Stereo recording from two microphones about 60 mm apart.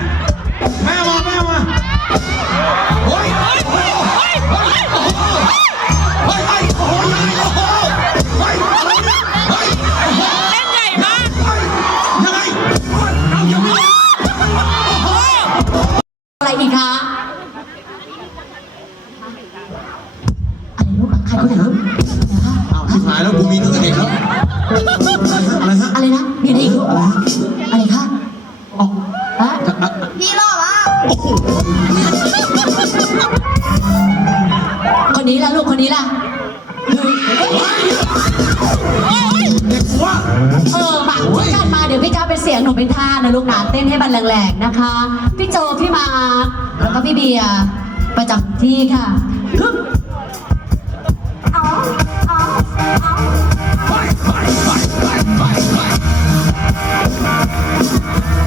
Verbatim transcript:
แม่มาแม่มาโอ้ยโอ้ยโอ้ยโอ้ยโอ้ยโอ้ยโอ้ยโอ้ยโอ้ยเล่นใหญ่มากยังไงเรายังไม่อะไรอีกคะอะไรลูกใครคนไหนลูกอ้าวชิบหายแล้วกูมีตั้งแต่เด็กแล้วอะไรฮะอะไรนะมีอะไรอีกลูกอะไรอะไรคะอ๋อพี่หล่อวะคนนี้ล่ะลูกคนนี้ล่ะเด็กวะเออฝากพี่กันมาเดี๋ยวพี่จะเป็นเสียงหนูเป็นท่านะลูกนะเต้นให้มันแรงๆนะคะพี่โจพี่มาแล้วก็พี่เบียร์ประจำที่ค่ะเอาเอาเอาไปไปไปไปไป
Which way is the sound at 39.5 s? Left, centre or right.
Left.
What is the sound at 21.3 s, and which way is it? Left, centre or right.
A man's voice, left.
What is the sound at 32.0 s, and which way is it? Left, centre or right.
Music, left.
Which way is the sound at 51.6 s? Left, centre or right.
Left.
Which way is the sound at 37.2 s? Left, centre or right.
Left.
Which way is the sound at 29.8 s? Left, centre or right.
Left.